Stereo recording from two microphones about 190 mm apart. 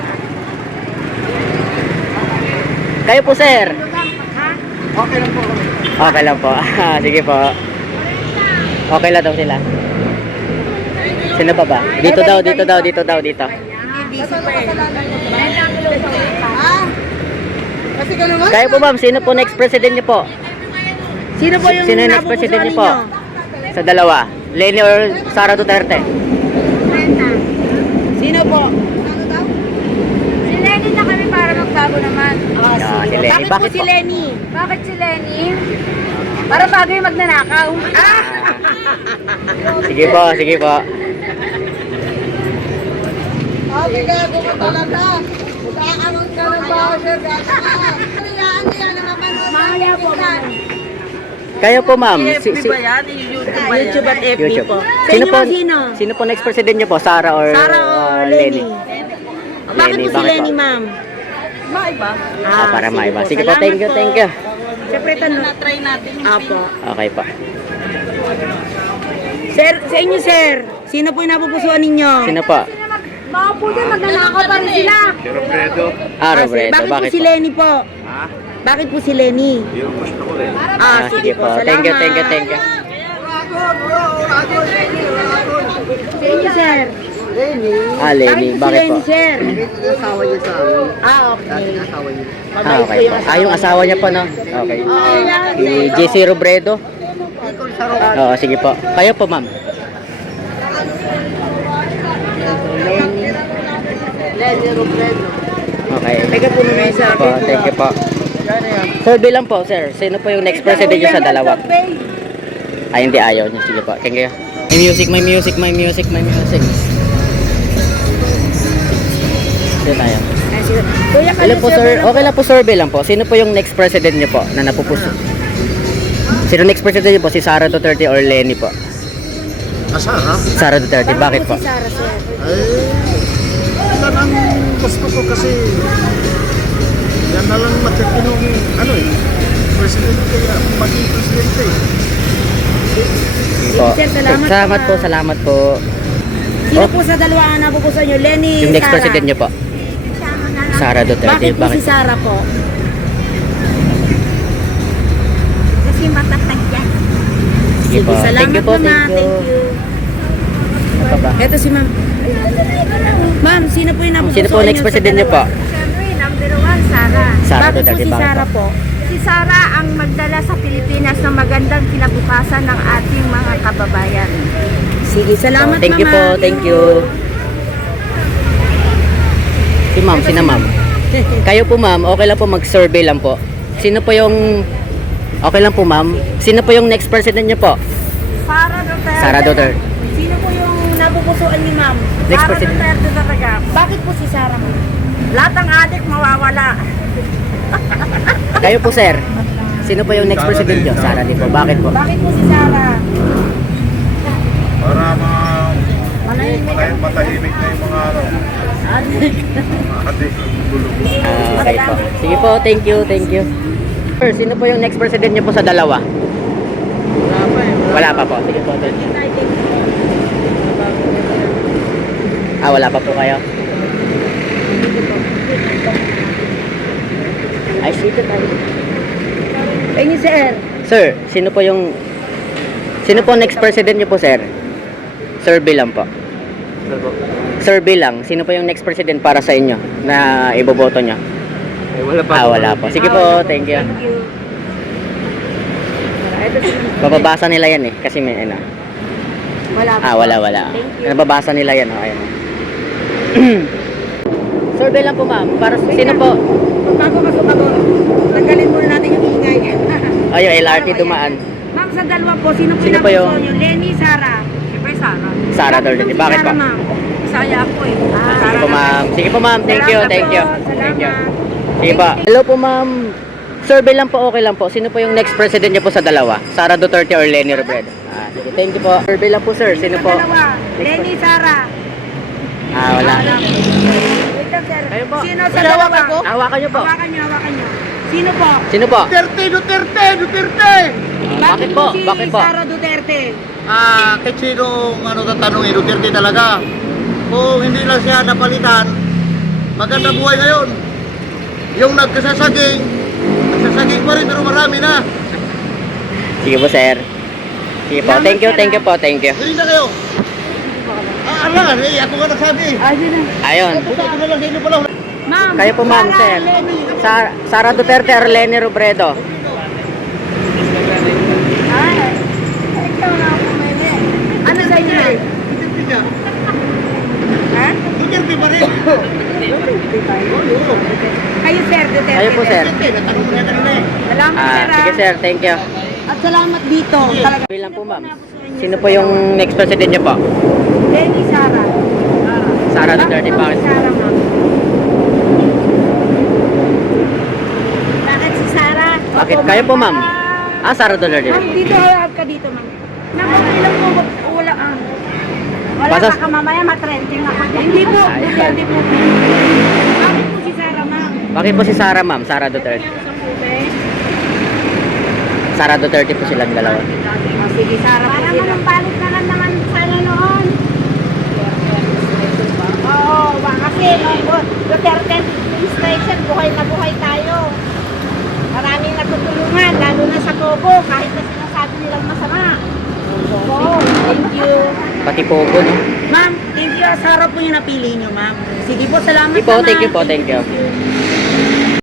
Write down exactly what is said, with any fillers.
Kayo po, sir. Okay lang po. Okay lang po. Sige po. Okay lang daw sila. Sino pa ba? Dito daw, dito daw, dito daw, dito. Kayo po, ma'am. Sino po next president niyo po? Sino po yung Sino next president niyo po? Sa dalawa. Leni or Sara Duterte? Sino po? Si Leni na kami para magbago naman. Ah, si, si Leni. Bakit, Bakit po si Leni? Bakit si Leni? Para bago yung magnanakaw. Ah! Sige po, sige po. Okay, gago ka talaga. Magkakaroon ka ng bowser, gago ka. Kaniyaan niya na mapanood. Mamaya po, kayo po, ma'am. Si, si, ba yan? YouTube, YouTube at F B YouTube. Po. Sino po, sino? Sino po next president niyo po? Sara or, Sara or uh, Leni? Leni. Oh, bakit Leni, po si Leni, ma'am? Maiba. Ah, ah, para maiba. Sige po, thank you, thank you. Siyempre, na-try natin. Apo. Okay po. Sir, sa inyo, sir. Sino po yung napupusuan ninyo? Sino po? Mga po dyan, magnanakaw pa rin sila. Si Robredo. Ah, Robredo. Bakit, Bakit po si Leni po? Ha? Bakit po si Leni? Yung gusto ko rin. Ah, sige po. Thank you, thank you, thank you. Sa inyo, sir. Leni. Ah, Leni. Bakit po? Bakit po si Leni, sir? Yung asawa niya sa amin. Ah, okay. Yung asawa niya. Ah, okay po. Ah, yung asawa niya po, no? Okay. Si J C Robredo. Oo, sige po. Kayo po, ma'am. Leni. Leni Robredo. Okay. Teka po na may isa. Thank you po. Sir, bilang po, sir. Sino po yung next president nyo sa dalawa? Ay, hindi ayaw niya. Sige po. Thank you. May music, may music, may music, may music. Sino tayo? Hello po, sir. Okay lang po, sir. Bilang po. Sino po yung next president nyo po na napupuso? Sino next president nyo po? Si Sara Duterte or Leni po? Ah, Sara? Sara Duterte. Bakit po? Si Sara, sir. Ay, yan ang gusto ko kasi yan na lang matitinong ano eh, presidente, maging presidente. Po. Sir, salamat, salamat po, salamat po. Sino oh. po sa dalawa ang napupusuan nyo? Leni, yung next Sara? President nyo po? Sara Duterte. Bakit po Bakit? si Sara po? Kasi matatag yan. Sige po. Salamat, thank you po, thank you. Thank you. Ito ba? Ito si ma'am. Ma'am, sino po yung napupusuan nyo? Sino po next president nyo po? Siyempre, number one, Sara. Sara Bakit Duterte, po si Sara po? Si Sara ang magdala sa Pilipinas ng magandang kinabukasan ng ating mga kababayan. Sige, salamat, oh, thank mama. you po, thank you. Si ma'am, sino ma'am? Kayo po ma'am, okay lang po mag-survey lang po. Sino po yung, okay lang po ma'am, sino po yung next president nyo po? Sara Duterte. Sara Duterte. Sino po yung napupusuan ni ma'am? Sara Duterte talaga. Bakit po si Sara ma'am? Lahat ng adik mawawala. Kayo po sir, sino po yung next Sara president nyo? Sara din po. Bakit po? Bakit po si Sara? Para ma... Matahimik. Matahimik na yung mga ano. Adik. Adik. Uh, okay po. Sige po, thank you, thank you. Sir, sino po yung next president niyo po sa dalawa? Wala pa eh. Wala, wala pa po. Sige po. Ah, wala pa po kayo? Ay, sito tayo. Ay, sir. Sir, sino po yung... Sino po next president niyo po, sir? Sir Bilang po. Sir Bilang, sino po yung next president para sa inyo na iboboto niyo? Eh, wala pa. Ah, wala po. Sige po, thank you. Thank you. Bababasa nila yan eh, kasi may ano. Wala pa. Ah, wala, wala. Nababasa nila yan, oh, ayun. Sir Bilang po, ma'am, para sino po? Bago ka sumagot, tanggalin muna natin yung ingay. Ay, yung L R T dumaan. Ma'am, sa dalawa po, sino po yung gusto nyo? Lenny, Sara. Siyempre, Sara. Sara Dordete. Bakit pa? Bisaya ako eh. Ah, sige po, ma'am. Sige po, ma'am. Thank you, thank you. Thank you. Sige po. Hello po, ma'am. Survey lang po, okay lang po. Sino po yung next president niyo po sa dalawa? Sara Duterte or Lenny Robredo? Ah, sige. Thank you po. Survey lang po, sir. Sino po? Lenny, Sara. Ah, wala. Wait lang, sir. Sino sa dalawa? Hawakan niyo po. Hawakan niyo, hawakan niyo. Sino po? Sino po? Duterte, Duterte, Duterte. Bakit po? Bakit po? Sara Duterte. Ah, kahit sino ano tatanungin, Duterte talaga. Kung hindi lang siya napalitan, maganda buhay ngayon. Yung nagkasasaging, nagsasaging pa rin pero marami na. Sige po, sir. Sige po. Thank you, thank you po, thank you. Hindi na kayo. Ah, ano nga, eh, ako nga nagsabi. Ayun. Ma'am, kayo po, ma'am, sir. Sara, Sara Duterte or Lenny Robredo? Ah, ikaw na ako may ano sa inyo? Duterte niya. Ha? Duterte pa rin. Kayo, sir, Duterte. Kayo po, sir. Salamat, sir. Sige, sir, thank you. At salamat dito. Bilang po, ma'am. Sino po yung next president niyo po? Lenny, Sara. Sara Duterte, bakit? Sara, ma'am. Bakit si Sara? Bakit? Kayo po, ma'am. Ah, Sara Duterte. Ma'am, dito, hawag ka dito, ma'am. Nabagay lang po, wala ah. Wala Pasas... ka mamaya, matrending ako. Hindi po, hindi po. Bakit po si Sara, ma'am? Bakit po si Sara, ma'am? Sara Duterte. Sara Duterte po silang dalawa. Oh, sige, Sara po sila. Para manumpalit na lang naman sana noon. Oo, kasi Duterte administration, buhay na buhay tayo. Maraming nagtutulungan, lalo na sa Pogo, kahit na sinasabi nilang masama. Oo, thank you. Pati Pogo, no? Ma'am, thank you. Sara po yung napili nyo, ma'am. Sige po, salamat naman. Sige po, thank you po, thank you.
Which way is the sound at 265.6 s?
10° left (ahead or behind).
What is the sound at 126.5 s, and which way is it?
Speech, 15° left (ahead or behind).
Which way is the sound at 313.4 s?
5° left (ahead or behind).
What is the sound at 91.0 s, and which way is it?
A woman's voice, 65° left (ahead or behind).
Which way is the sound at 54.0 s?
70° left (ahead or behind).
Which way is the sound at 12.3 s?
25° left (ahead or behind).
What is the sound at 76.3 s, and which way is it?
A woman's voice, 55° left (ahead or behind).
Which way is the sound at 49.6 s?
65° left (ahead or behind).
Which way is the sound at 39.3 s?
60° left (ahead or behind).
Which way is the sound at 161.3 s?
55° left (ahead or behind).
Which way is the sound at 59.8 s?
60° left (ahead or behind).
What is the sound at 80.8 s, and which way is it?
A woman's voice, 65° left (ahead or behind).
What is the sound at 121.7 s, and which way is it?
Speech, 15° left (ahead or behind).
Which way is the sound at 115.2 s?
40° left (ahead or behind).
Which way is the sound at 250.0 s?
25° left (ahead or behind).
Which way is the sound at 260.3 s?
10° left (ahead or behind).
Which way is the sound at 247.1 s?
5° left (ahead or behind).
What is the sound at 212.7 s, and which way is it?
Speech, centre (ahead or behind).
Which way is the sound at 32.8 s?
15° left (ahead or behind).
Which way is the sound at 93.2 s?
20° left (ahead or behind).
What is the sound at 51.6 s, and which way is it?
Speech, 10° left (ahead or behind).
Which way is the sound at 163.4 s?
75° left (ahead or behind).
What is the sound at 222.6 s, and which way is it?
Speech, 20° left (ahead or behind).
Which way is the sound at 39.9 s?
10° left (ahead or behind).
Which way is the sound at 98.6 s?
25° left (ahead or behind).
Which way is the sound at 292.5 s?
55° right (ahead or behind).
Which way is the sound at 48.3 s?
85° left.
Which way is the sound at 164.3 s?
5° left (ahead or behind).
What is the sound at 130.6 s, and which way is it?
Speech, 15° left (ahead or behind).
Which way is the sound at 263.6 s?
55° right (ahead or behind).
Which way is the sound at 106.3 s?
55° left (ahead or behind).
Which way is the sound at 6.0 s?
10° left (ahead or behind).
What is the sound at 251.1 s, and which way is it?
Speech, 10° left (ahead or behind).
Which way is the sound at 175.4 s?
60° left (ahead or behind).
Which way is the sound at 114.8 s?
40° left (ahead or behind).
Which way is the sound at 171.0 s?
10° left (ahead or behind).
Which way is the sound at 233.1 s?
5° left (ahead or behind).